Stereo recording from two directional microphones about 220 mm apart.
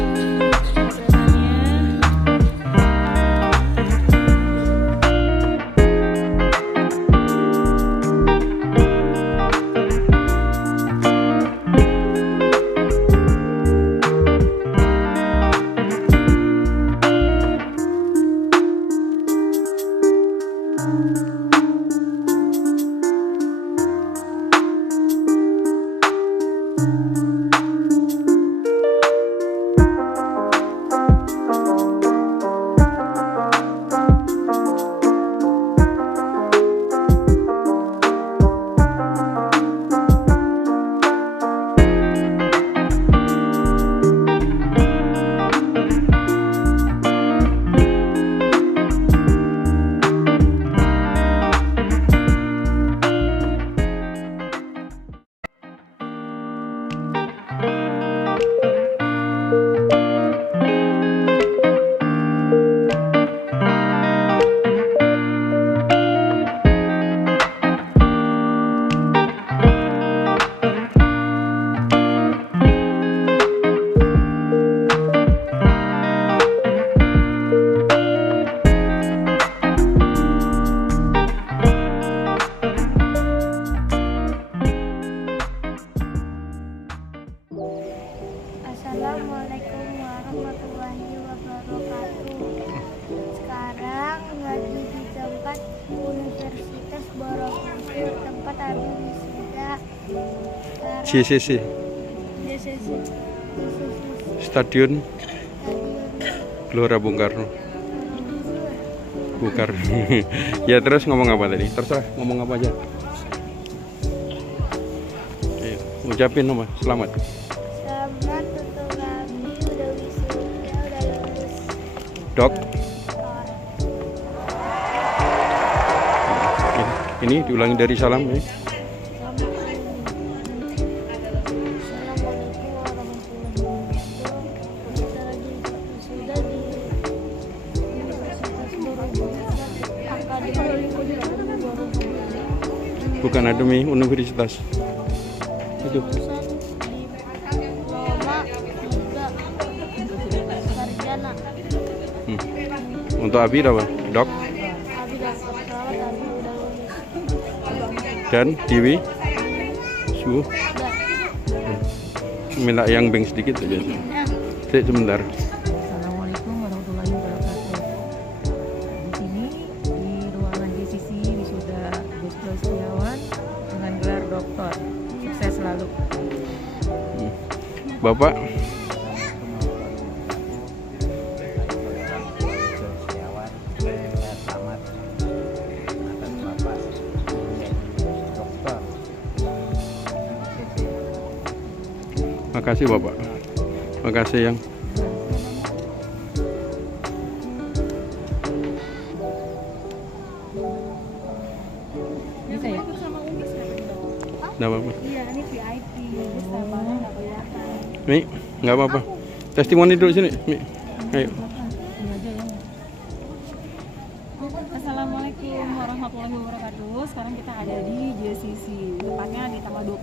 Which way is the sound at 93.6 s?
10° right (ahead or behind).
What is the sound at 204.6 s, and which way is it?
A man's voice, 10° right (ahead or behind).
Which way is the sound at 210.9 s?
5° right (ahead or behind).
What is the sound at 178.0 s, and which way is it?
Speech, 5° right (ahead or behind).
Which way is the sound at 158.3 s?
5° right (ahead or behind).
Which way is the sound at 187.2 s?
Centre (ahead or behind).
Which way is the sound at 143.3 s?
10° right (ahead or behind).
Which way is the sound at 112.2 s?
15° right (ahead or behind).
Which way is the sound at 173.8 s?
10° right (ahead or behind).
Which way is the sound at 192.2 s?
Centre (ahead or behind).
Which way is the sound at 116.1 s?
Centre (ahead or behind).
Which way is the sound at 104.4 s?
10° right (ahead or behind).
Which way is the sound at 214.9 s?
20° right (ahead or behind).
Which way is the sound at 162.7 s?
5° right (ahead or behind).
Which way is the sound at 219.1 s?
25° right (ahead or behind).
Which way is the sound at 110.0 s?
10° right (ahead or behind).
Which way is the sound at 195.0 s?
Centre (ahead or behind).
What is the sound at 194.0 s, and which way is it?
Speech, 5° right (ahead or behind).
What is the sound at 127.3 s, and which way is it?
Speech, 15° right (ahead or behind).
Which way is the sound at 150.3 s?
Centre (ahead or behind).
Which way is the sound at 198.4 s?
Centre (ahead or behind).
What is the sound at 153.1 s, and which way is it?
Speech, 5° right (ahead or behind).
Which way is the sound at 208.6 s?
15° right (ahead or behind).